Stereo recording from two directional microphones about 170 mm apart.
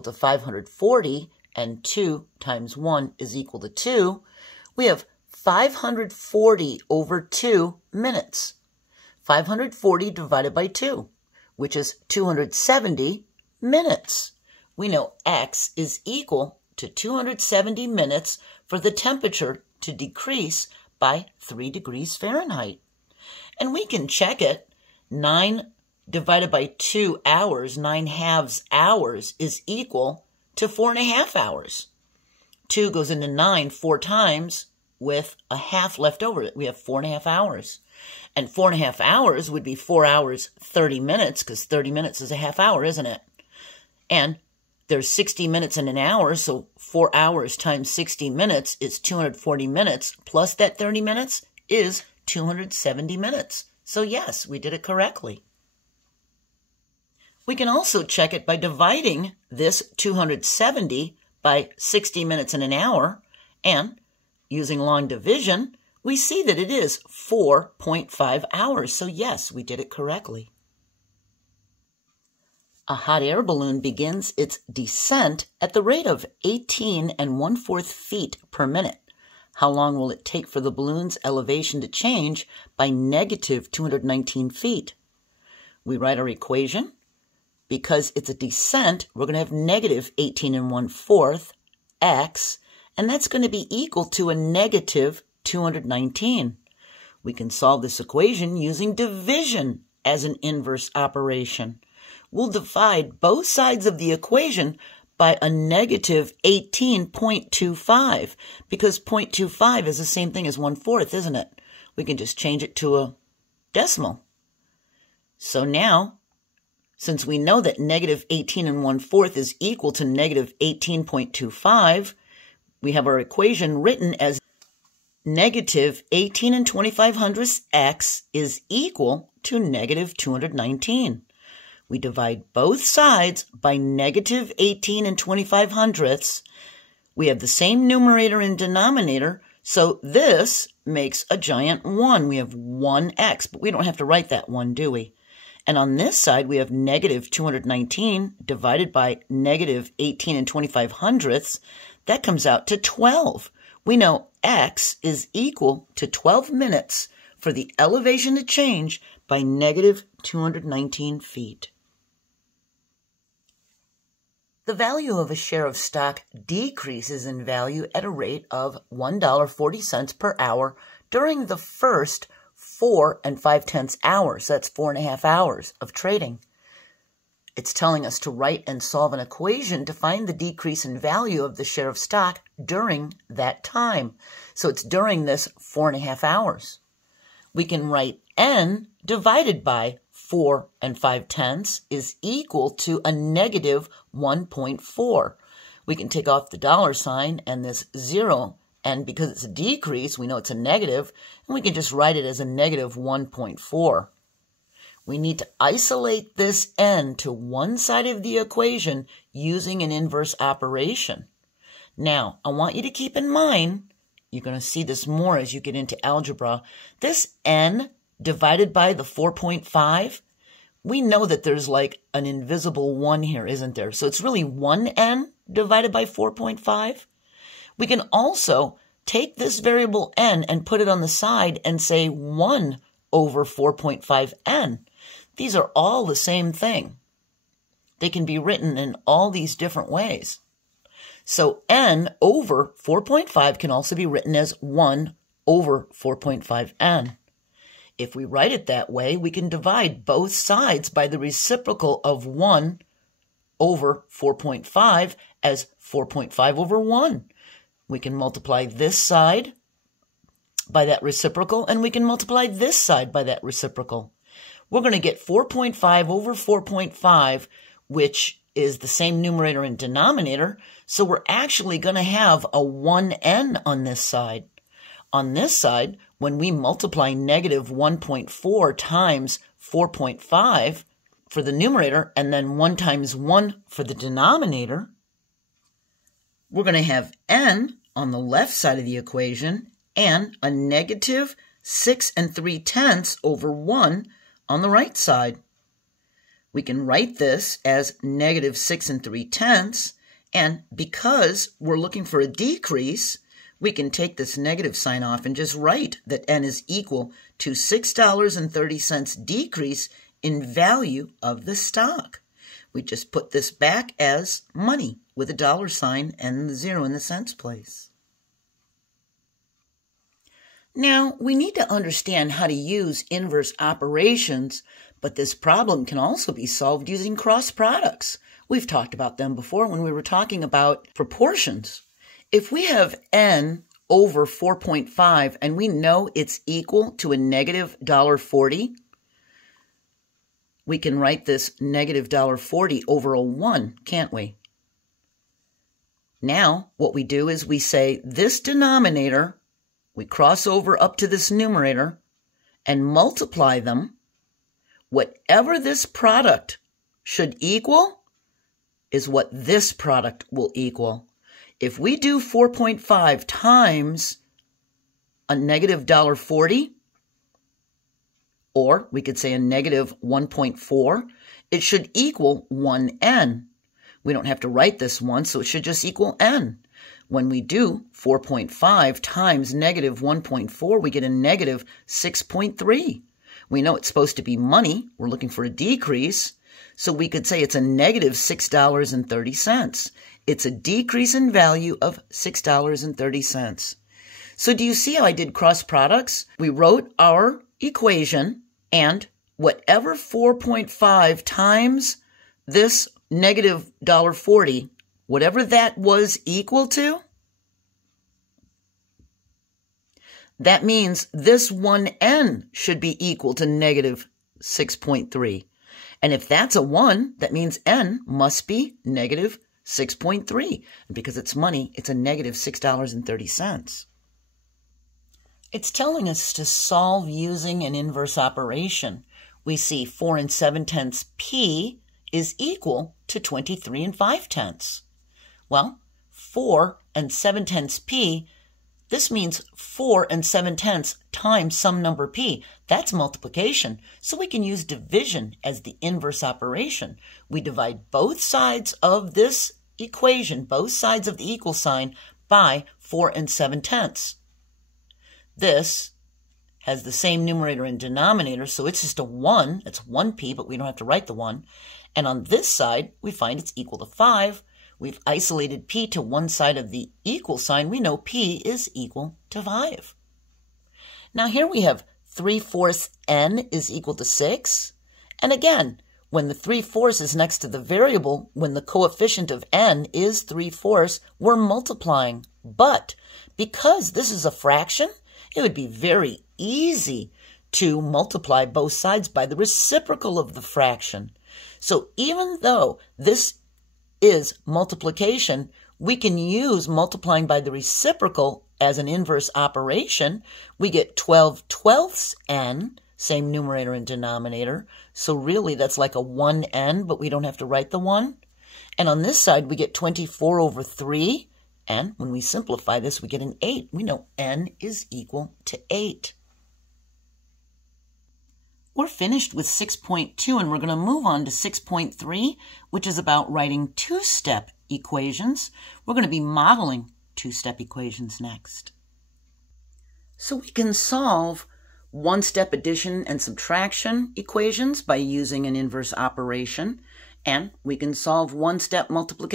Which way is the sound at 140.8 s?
45° left (ahead or behind).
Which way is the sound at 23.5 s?
35° left (ahead or behind).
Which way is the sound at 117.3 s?
45° left (ahead or behind).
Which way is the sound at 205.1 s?
30° left (ahead or behind).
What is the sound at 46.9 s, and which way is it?
Speech, 45° left (ahead or behind).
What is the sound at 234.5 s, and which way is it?
Speech, 40° left (ahead or behind).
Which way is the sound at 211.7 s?
35° left (ahead or behind).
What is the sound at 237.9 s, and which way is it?
Speech, 40° left (ahead or behind).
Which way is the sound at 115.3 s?
45° left (ahead or behind).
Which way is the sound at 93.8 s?
35° left (ahead or behind).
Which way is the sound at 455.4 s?
45° left (ahead or behind).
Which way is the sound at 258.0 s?
50° left (ahead or behind).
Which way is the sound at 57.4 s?
45° left (ahead or behind).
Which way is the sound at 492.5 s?
35° left (ahead or behind).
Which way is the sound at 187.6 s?
30° left (ahead or behind).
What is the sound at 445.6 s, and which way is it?
Speech, 40° left (ahead or behind).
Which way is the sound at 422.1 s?
65° left (ahead or behind).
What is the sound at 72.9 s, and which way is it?
Speech, 30° left (ahead or behind).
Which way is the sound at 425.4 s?
40° left (ahead or behind).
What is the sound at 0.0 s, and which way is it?
Speech, 25° left (ahead or behind).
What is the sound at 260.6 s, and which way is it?
Speech, 45° left (ahead or behind).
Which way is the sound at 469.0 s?
45° left (ahead or behind).